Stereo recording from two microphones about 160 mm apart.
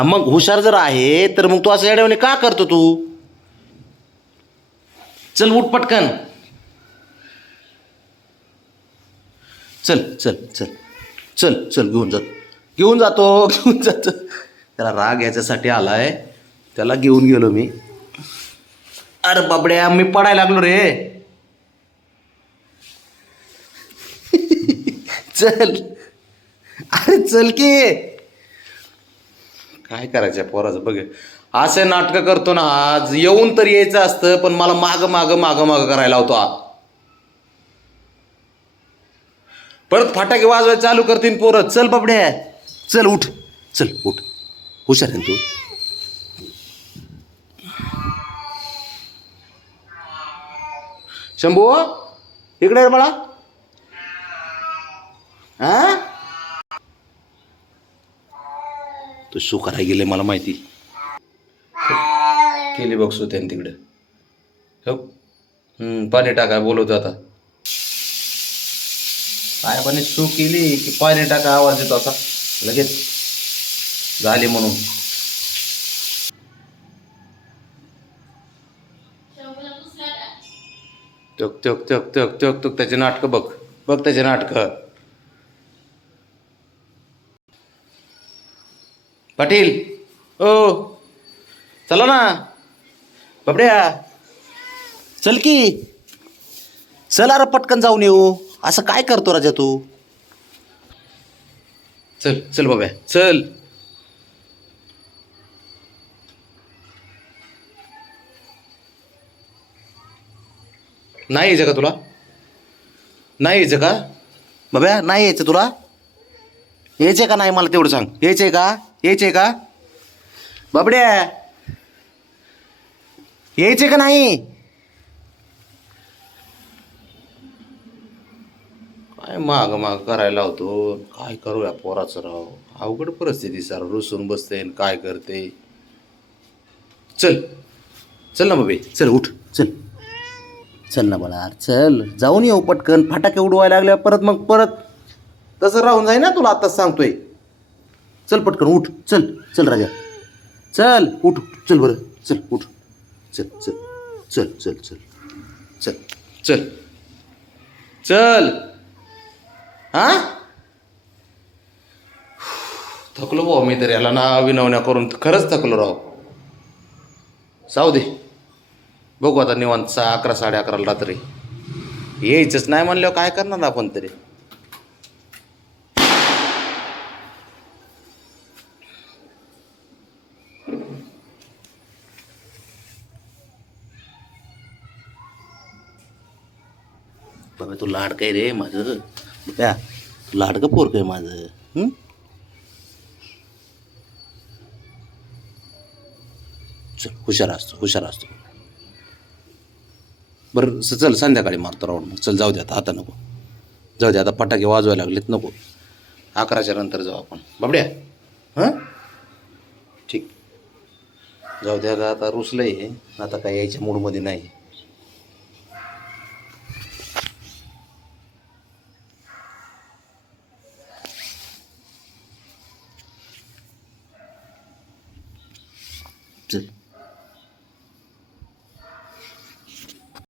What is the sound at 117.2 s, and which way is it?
Speech, 35° right (ahead or behind).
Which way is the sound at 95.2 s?
45° right (ahead or behind).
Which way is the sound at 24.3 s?
35° right (ahead or behind).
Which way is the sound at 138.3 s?
5° left (ahead or behind).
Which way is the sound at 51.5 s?
25° left (ahead or behind).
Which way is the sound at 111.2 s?
10° right (ahead or behind).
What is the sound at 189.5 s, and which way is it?
A man's voice, 20° right (ahead or behind).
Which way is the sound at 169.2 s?
5° right (ahead or behind).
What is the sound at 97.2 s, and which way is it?
Speech, 20° right (ahead or behind).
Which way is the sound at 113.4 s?
15° right (ahead or behind).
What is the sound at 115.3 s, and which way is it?
Speech, 20° right (ahead or behind).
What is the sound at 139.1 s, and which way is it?
Speech, 20° left (ahead or behind).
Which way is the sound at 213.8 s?
10° right (ahead or behind).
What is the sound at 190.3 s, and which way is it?
Speech, 40° right (ahead or behind).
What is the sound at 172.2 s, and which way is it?
Speech, 15° right (ahead or behind).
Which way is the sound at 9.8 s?
5° right (ahead or behind).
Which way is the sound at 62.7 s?
10° right (ahead or behind).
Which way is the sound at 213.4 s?
25° right (ahead or behind).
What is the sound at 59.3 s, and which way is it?
Speech, 10° right (ahead or behind).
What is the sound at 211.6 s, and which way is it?
A man's voice, 15° right (ahead or behind).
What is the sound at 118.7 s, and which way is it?
Speech, centre (ahead or behind).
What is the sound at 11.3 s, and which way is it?
A man's voice, 25° right (ahead or behind).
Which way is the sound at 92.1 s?
10° right (ahead or behind).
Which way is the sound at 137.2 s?
20° right (ahead or behind).